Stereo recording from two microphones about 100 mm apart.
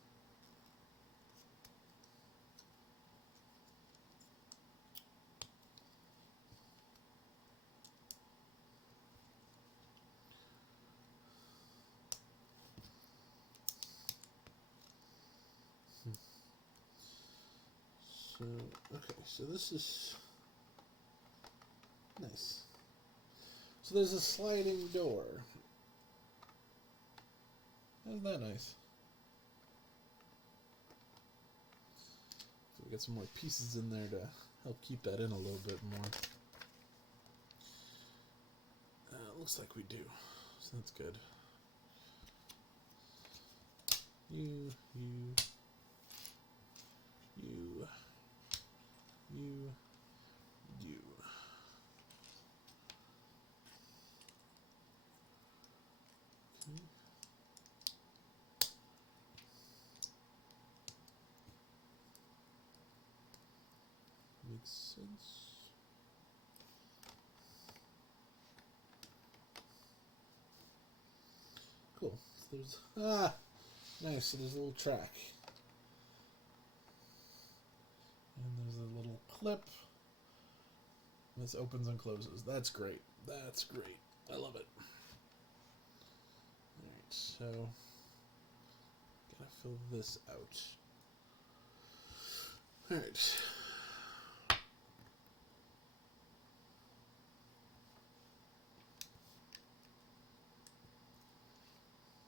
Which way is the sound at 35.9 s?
25° left (ahead or behind).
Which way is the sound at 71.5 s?
45° right (ahead or behind).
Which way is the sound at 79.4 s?
90° right.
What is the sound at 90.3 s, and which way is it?
Speech, 35° right (ahead or behind).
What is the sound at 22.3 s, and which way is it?
Speech, 40° right (ahead or behind).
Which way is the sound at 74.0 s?
60° right (ahead or behind).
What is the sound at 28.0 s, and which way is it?
Speech, 65° right (ahead or behind).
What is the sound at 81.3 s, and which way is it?
Speech, 75° right (ahead or behind).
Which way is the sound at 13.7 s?
20° right (ahead or behind).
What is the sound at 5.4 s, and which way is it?
Finger snapping, 15° right (ahead or behind).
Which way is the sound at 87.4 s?
35° right (ahead or behind).